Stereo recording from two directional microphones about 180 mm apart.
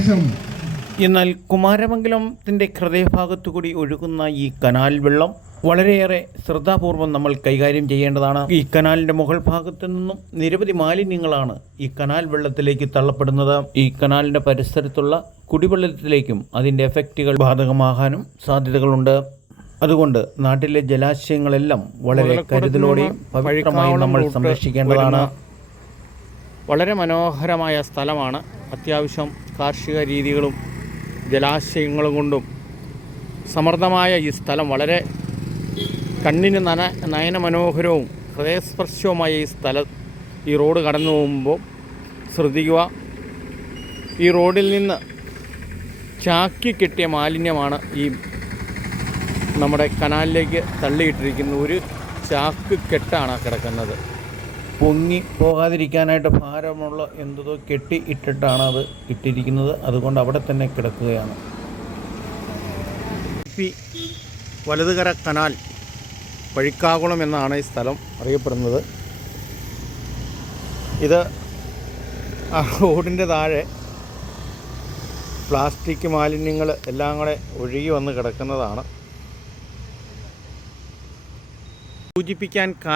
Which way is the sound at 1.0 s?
40° right (ahead or behind).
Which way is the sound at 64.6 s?
10° left (ahead or behind).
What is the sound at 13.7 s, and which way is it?
A man's voice, 35° right (ahead or behind).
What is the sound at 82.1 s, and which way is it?
Speech, 5° left (ahead or behind).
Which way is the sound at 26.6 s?
10° left (ahead or behind).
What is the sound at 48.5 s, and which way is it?
Vehicle, 55° right (ahead or behind).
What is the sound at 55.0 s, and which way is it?
Speech, 35° right (ahead or behind).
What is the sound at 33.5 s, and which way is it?
Speech, 10° left (ahead or behind).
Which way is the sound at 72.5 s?
5° left (ahead or behind).